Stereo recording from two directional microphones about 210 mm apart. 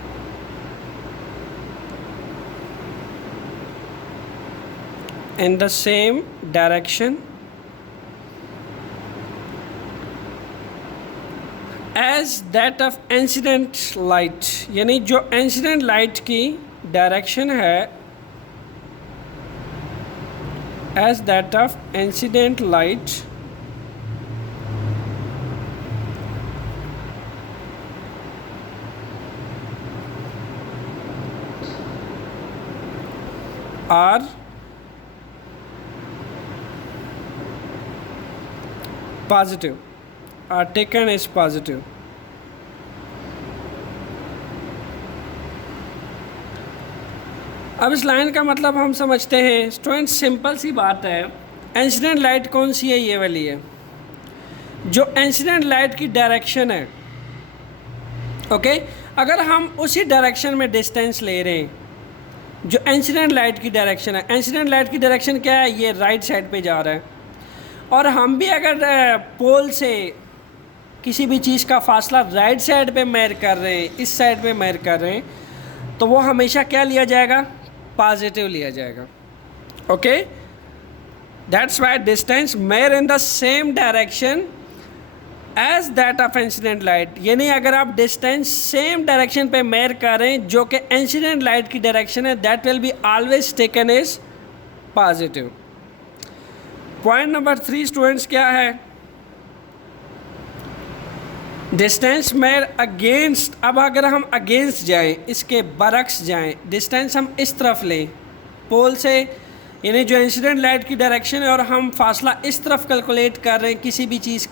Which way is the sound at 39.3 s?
50° left (ahead or behind).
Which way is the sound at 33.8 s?
50° left (ahead or behind).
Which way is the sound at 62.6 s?
50° left (ahead or behind).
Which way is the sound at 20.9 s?
50° left (ahead or behind).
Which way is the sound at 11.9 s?
55° left (ahead or behind).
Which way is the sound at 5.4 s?
50° left (ahead or behind).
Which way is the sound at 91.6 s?
50° left (ahead or behind).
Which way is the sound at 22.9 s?
45° left (ahead or behind).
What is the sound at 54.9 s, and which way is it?
A woman's voice, 50° left (ahead or behind).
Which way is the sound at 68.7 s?
50° left (ahead or behind).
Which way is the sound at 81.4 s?
55° left (ahead or behind).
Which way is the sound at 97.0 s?
55° left (ahead or behind).